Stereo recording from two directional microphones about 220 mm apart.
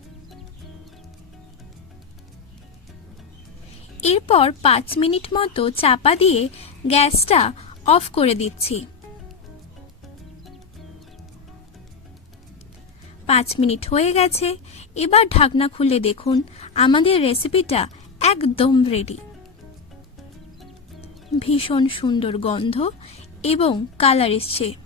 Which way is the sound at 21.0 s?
25° left (ahead or behind).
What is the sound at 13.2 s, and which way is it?
Speech, 30° left (ahead or behind).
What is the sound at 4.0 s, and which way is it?
Speech, 25° left (ahead or behind).